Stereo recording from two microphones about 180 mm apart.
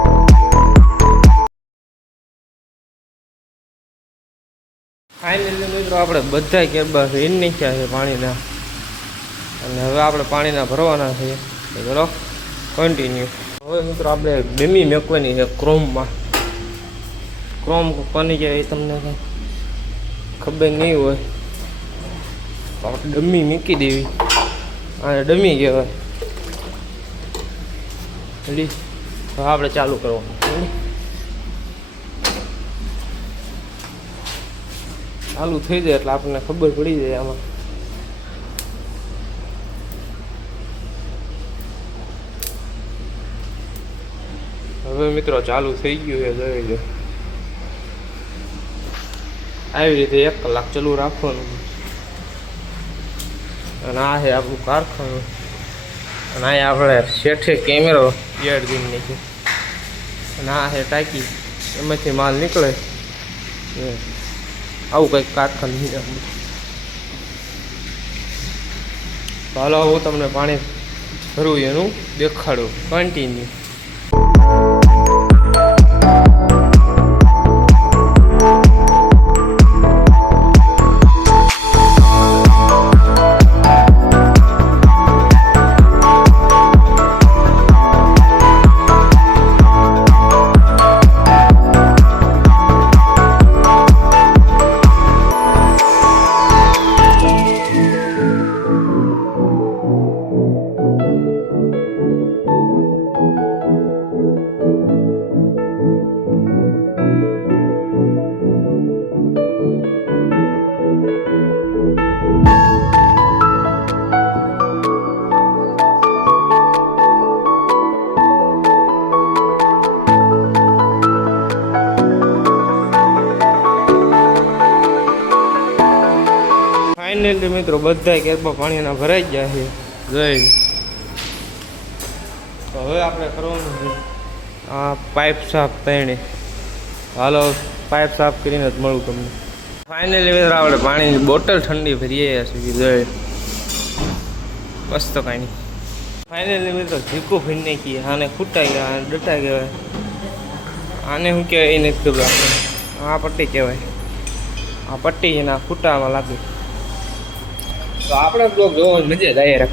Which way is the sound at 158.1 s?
20° right (ahead or behind).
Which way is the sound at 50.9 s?
15° right (ahead or behind).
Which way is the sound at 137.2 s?
5° right (ahead or behind).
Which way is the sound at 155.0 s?
10° left (ahead or behind).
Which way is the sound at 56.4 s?
Centre (ahead or behind).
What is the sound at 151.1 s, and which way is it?
Speech, 5° left (ahead or behind).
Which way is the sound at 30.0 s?
15° left (ahead or behind).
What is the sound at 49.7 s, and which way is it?
Speech, 5° right (ahead or behind).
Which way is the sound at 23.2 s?
15° right (ahead or behind).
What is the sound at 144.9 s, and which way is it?
Speech, 5° left (ahead or behind).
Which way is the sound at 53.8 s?
10° left (ahead or behind).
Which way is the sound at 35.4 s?
5° right (ahead or behind).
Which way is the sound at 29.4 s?
5° right (ahead or behind).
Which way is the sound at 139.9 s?
10° left (ahead or behind).